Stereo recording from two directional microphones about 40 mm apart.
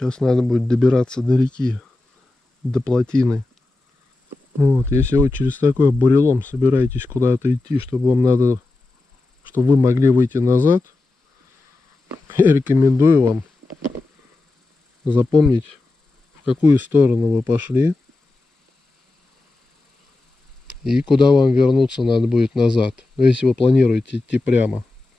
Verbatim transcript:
Сейчас надо будет добираться до реки, до плотины. Вот, если вы через такой бурелом собираетесь куда-то идти, чтобы вам надо, чтобы вы могли выйти назад, я рекомендую вам запомнить, в какую сторону вы пошли и куда вам вернуться надо будет назад, если вы планируете идти прямо.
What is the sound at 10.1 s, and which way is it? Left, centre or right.
Speech, right.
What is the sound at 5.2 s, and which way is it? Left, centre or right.
Speech, right.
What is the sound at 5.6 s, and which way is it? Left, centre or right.
Speech, right.